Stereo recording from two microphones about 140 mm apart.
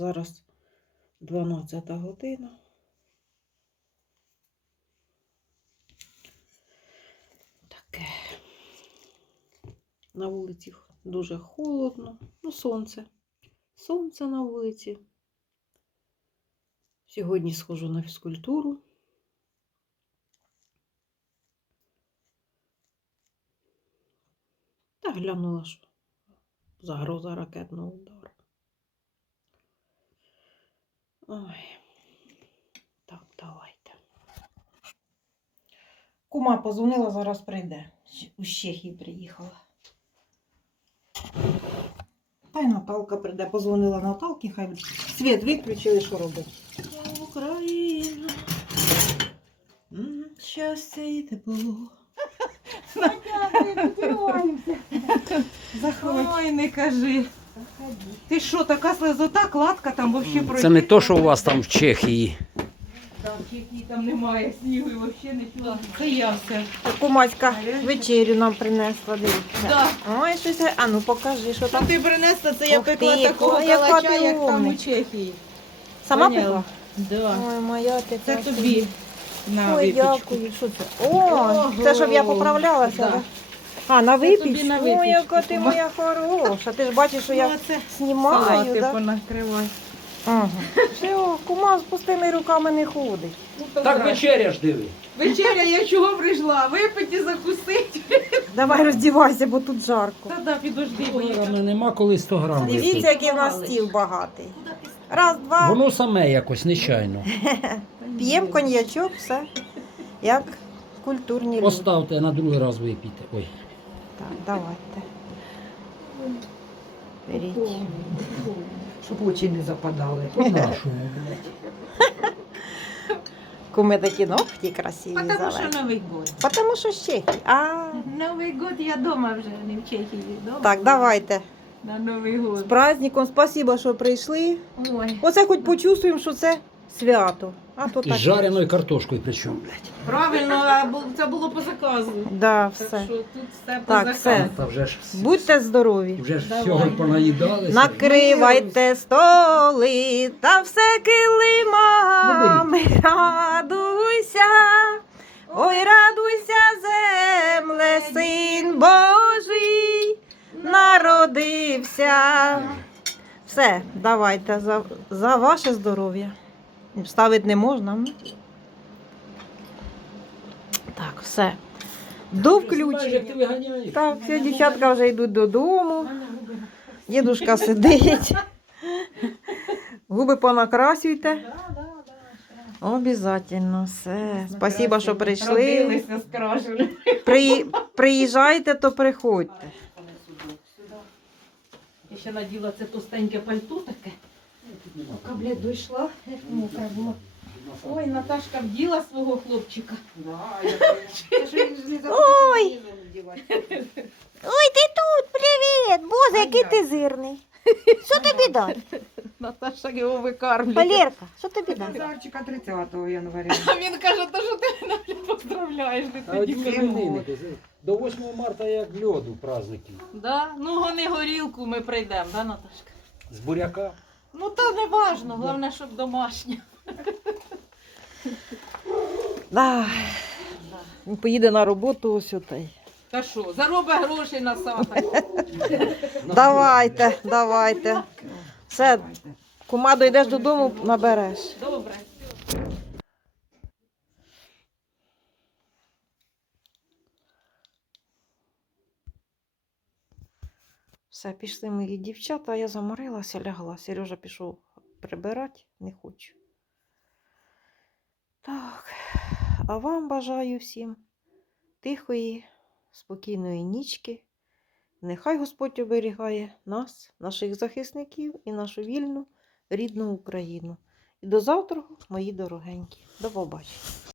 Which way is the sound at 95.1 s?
25° right (ahead or behind).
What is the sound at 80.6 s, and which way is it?
A woman's voice, 25° right (ahead or behind).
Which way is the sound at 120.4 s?
30° right (ahead or behind).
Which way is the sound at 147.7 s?
5° left (ahead or behind).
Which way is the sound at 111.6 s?
40° right (ahead or behind).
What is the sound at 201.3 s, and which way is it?
Speech, 15° right (ahead or behind).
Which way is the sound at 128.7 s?
25° right (ahead or behind).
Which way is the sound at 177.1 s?
5° left (ahead or behind).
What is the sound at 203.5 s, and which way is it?
Speech, 90° right.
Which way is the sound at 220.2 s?
10° right (ahead or behind).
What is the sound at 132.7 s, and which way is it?
Speech, 15° right (ahead or behind).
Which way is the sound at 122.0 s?
5° right (ahead or behind).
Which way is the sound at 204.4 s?
Centre (ahead or behind).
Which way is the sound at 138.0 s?
45° right (ahead or behind).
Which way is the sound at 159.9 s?
10° right (ahead or behind).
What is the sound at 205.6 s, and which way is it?
A child's voice, 10° left (ahead or behind).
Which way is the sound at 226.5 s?
5° right (ahead or behind).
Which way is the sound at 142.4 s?
10° left (ahead or behind).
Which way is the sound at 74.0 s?
35° right (ahead or behind).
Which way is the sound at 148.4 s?
5° left (ahead or behind).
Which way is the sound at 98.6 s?
15° left (ahead or behind).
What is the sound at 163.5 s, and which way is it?
A woman's voice, 10° left (ahead or behind).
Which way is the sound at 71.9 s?
65° right (ahead or behind).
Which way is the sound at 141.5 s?
45° right (ahead or behind).